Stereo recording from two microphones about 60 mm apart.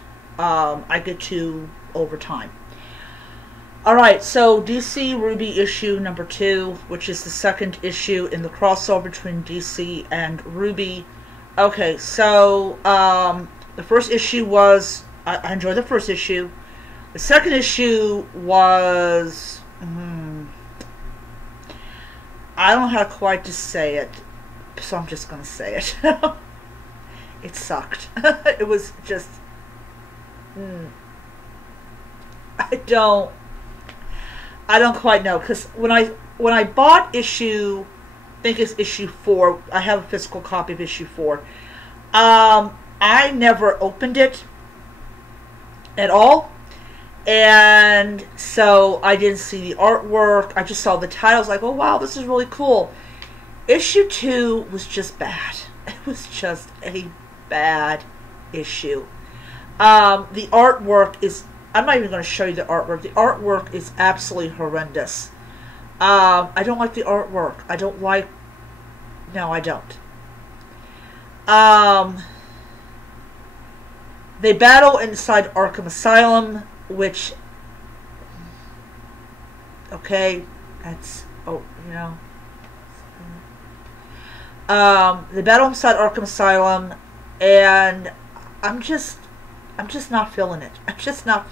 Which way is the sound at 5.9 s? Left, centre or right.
Right.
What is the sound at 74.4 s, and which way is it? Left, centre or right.
Speech, right.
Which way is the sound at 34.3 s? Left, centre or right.
Right.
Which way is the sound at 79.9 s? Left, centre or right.
Right.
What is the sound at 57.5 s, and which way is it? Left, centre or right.
Speech, right.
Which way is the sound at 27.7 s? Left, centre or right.
Right.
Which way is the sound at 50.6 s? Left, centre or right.
Right.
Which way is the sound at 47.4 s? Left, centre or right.
Right.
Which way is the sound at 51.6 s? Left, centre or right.
Right.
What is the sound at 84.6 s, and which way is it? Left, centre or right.
Speech, right.